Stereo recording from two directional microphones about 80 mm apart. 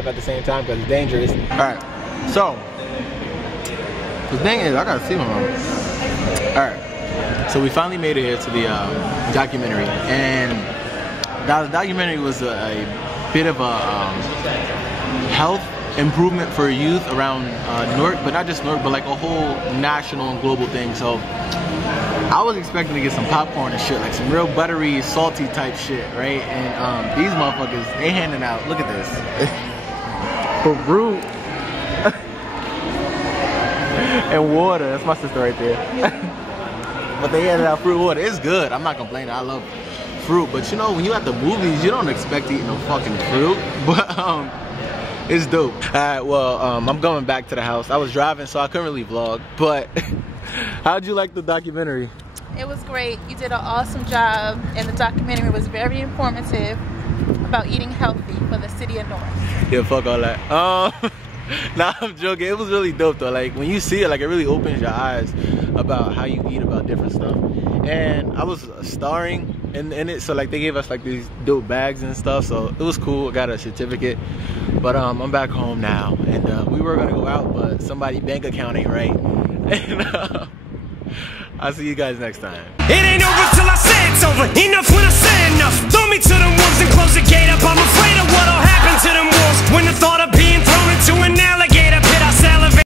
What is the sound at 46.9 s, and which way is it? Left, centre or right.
Speech, centre.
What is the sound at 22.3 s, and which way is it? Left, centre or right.
Speech, centre.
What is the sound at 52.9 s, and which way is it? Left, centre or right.
Speech, centre.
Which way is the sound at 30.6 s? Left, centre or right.
Right.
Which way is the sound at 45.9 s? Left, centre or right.
Centre.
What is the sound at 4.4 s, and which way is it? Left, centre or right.
Speech, centre.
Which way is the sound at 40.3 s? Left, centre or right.
Centre.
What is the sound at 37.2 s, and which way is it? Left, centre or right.
A man's voice, centre.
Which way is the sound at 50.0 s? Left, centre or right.
Left.